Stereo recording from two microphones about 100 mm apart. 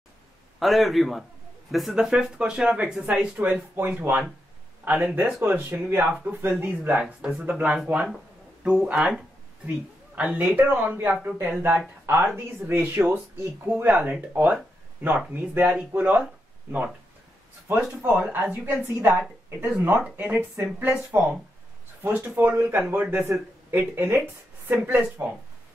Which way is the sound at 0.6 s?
Centre (ahead or behind).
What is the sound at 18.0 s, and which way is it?
Speech, 20° right (ahead or behind).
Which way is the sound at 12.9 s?
20° right (ahead or behind).